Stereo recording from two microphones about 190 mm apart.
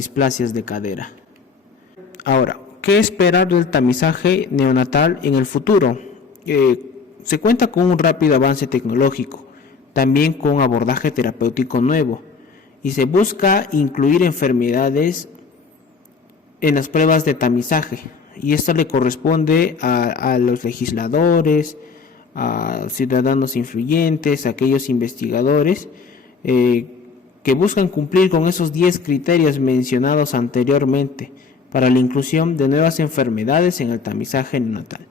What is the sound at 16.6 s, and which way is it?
A man's voice, 45° left (ahead or behind).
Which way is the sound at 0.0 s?
40° left (ahead or behind).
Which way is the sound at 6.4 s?
55° left (ahead or behind).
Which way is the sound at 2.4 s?
65° left (ahead or behind).